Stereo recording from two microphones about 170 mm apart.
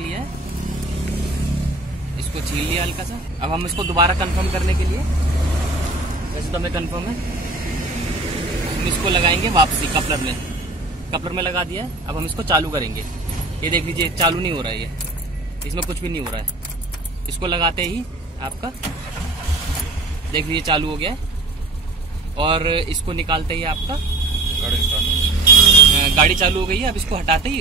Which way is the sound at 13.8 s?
25° right (ahead or behind).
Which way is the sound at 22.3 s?
30° right (ahead or behind).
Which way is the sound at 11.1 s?
25° right (ahead or behind).